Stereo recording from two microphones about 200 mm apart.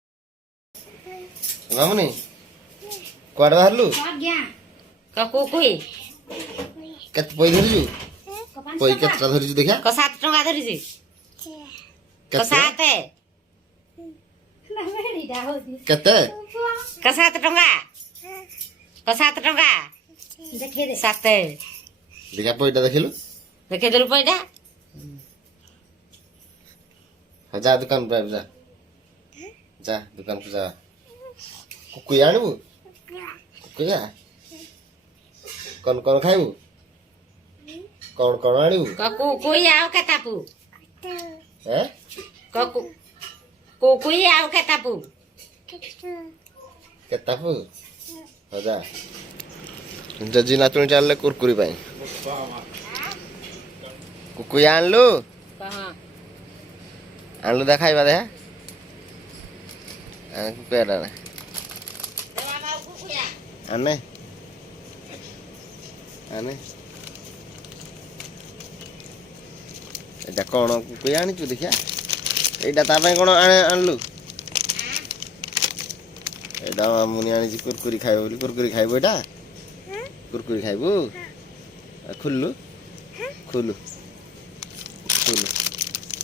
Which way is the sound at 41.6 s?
25° right (ahead or behind).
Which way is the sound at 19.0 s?
5° left (ahead or behind).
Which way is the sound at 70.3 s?
10° left (ahead or behind).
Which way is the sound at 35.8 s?
25° right (ahead or behind).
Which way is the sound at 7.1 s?
20° right (ahead or behind).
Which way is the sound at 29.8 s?
25° right (ahead or behind).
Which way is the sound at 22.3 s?
20° right (ahead or behind).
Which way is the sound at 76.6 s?
25° left (ahead or behind).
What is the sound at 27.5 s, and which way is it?
Speech, 20° right (ahead or behind).